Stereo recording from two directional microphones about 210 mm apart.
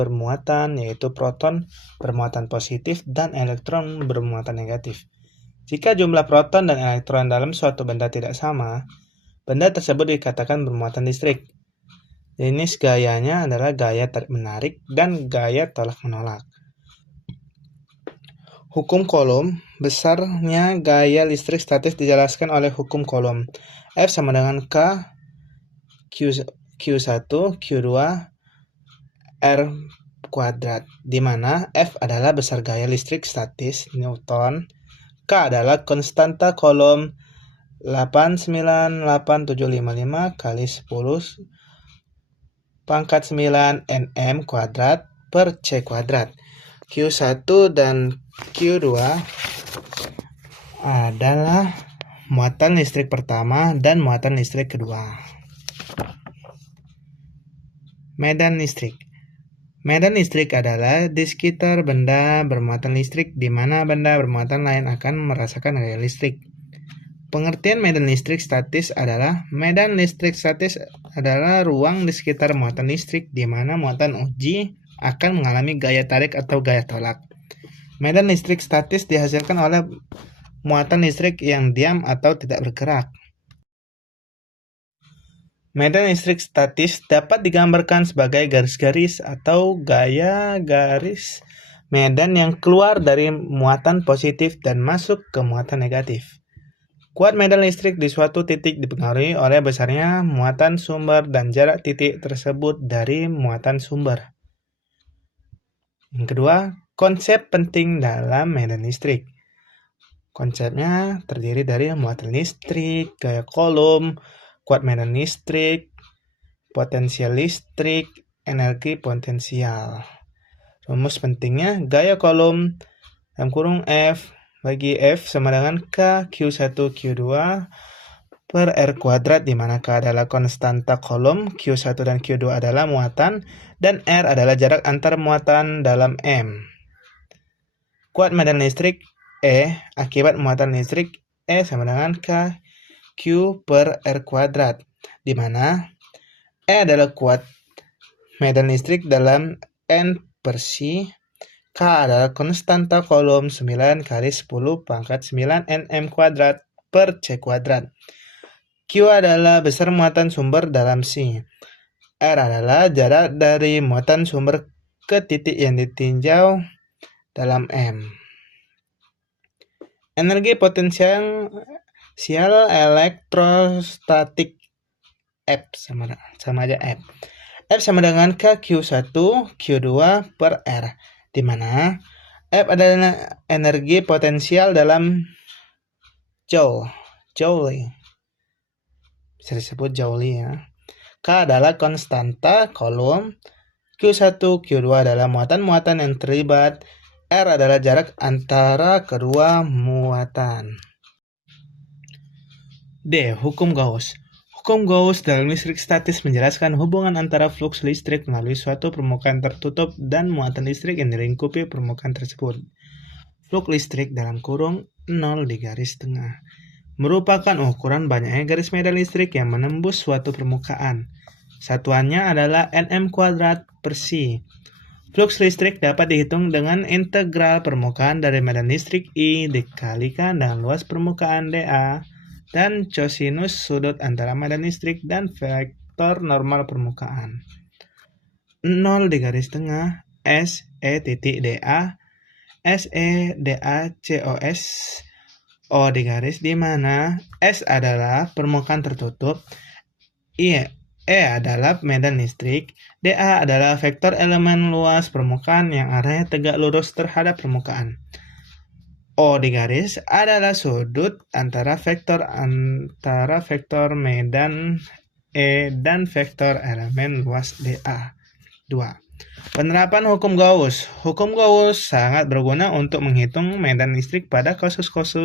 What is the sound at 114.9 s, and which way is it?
Speech, 35° left (ahead or behind).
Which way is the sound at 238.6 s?
35° left (ahead or behind).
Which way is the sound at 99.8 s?
35° left (ahead or behind).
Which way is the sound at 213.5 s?
35° left (ahead or behind).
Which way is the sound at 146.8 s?
40° left (ahead or behind).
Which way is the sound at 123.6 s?
35° left (ahead or behind).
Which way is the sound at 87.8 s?
40° left (ahead or behind).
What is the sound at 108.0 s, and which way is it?
Speech, 40° left (ahead or behind).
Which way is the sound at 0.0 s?
25° left (ahead or behind).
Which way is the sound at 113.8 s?
25° left (ahead or behind).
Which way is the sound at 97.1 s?
25° left (ahead or behind).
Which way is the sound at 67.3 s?
40° left (ahead or behind).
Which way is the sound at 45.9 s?
30° left (ahead or behind).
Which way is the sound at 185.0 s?
35° left (ahead or behind).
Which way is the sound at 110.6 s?
35° left (ahead or behind).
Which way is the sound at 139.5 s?
40° left (ahead or behind).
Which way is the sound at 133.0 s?
40° left (ahead or behind).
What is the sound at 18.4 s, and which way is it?
Speech, 30° left (ahead or behind).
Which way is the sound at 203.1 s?
30° left (ahead or behind).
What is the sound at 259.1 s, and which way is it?
Speech, 35° left (ahead or behind).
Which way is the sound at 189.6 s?
35° left (ahead or behind).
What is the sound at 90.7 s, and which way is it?
Speech, 40° left (ahead or behind).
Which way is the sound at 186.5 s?
35° left (ahead or behind).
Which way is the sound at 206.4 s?
30° left (ahead or behind).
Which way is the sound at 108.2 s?
30° left (ahead or behind).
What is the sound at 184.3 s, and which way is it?
Speech, 45° left (ahead or behind).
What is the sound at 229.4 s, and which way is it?
Speech, 35° left (ahead or behind).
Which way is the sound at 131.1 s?
20° left (ahead or behind).